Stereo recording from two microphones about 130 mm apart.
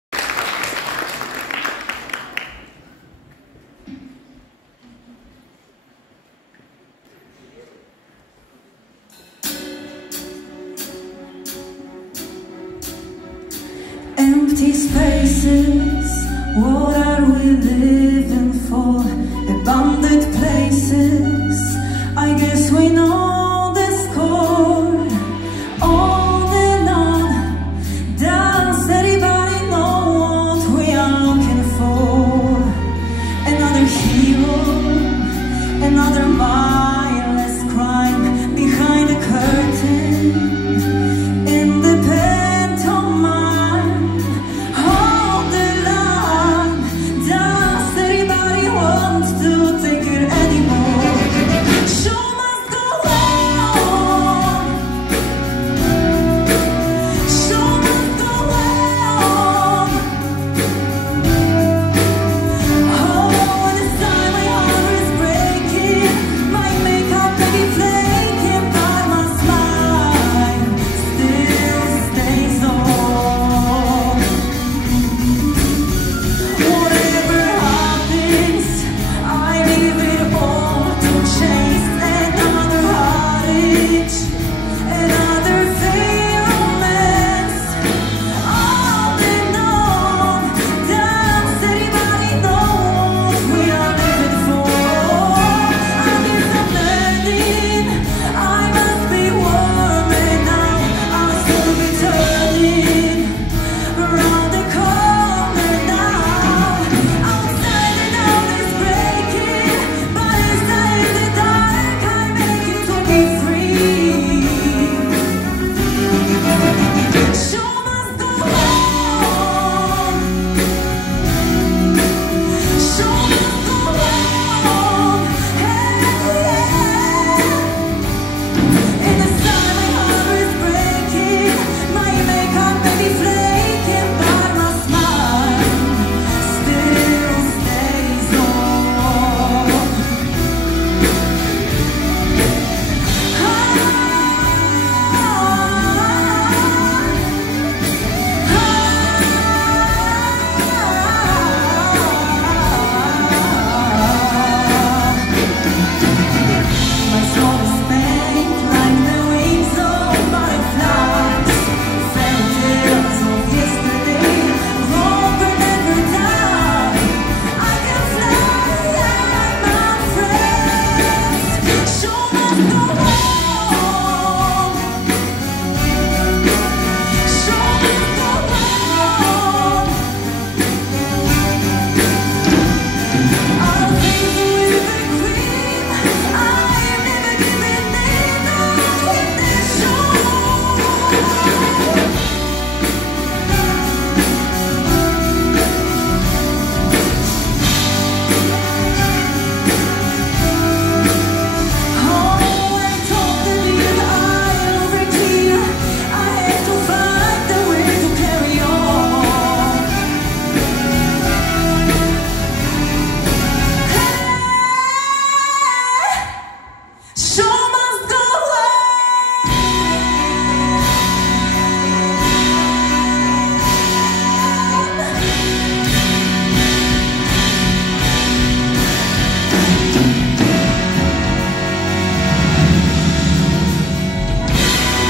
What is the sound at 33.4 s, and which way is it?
Music, 30° left (ahead or behind).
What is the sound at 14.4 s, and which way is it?
Music, 30° left (ahead or behind).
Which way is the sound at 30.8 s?
30° left (ahead or behind).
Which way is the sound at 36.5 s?
30° left (ahead or behind).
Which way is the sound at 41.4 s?
30° left (ahead or behind).